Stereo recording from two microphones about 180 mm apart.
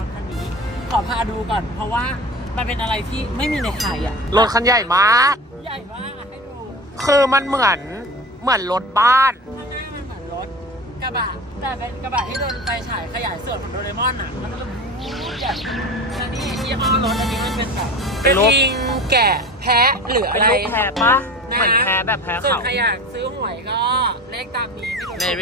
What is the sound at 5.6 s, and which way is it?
Speech, 30° right (ahead or behind).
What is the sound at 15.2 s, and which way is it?
Music, centre (ahead or behind).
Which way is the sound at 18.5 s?
70° right (ahead or behind).